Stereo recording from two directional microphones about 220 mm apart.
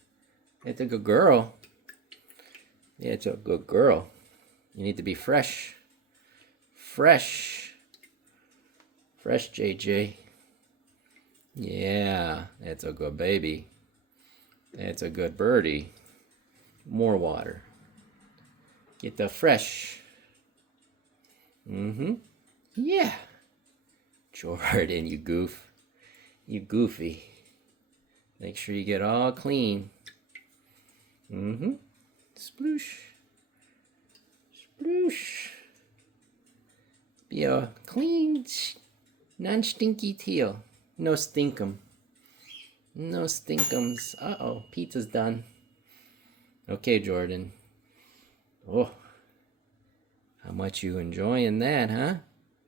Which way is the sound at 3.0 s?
45° right (ahead or behind).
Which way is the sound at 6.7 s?
45° right (ahead or behind).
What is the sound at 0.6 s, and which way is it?
Speech, 50° right (ahead or behind).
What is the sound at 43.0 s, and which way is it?
Speech, 45° right (ahead or behind).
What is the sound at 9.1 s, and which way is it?
Speech, 40° right (ahead or behind).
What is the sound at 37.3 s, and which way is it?
Speech, 45° right (ahead or behind).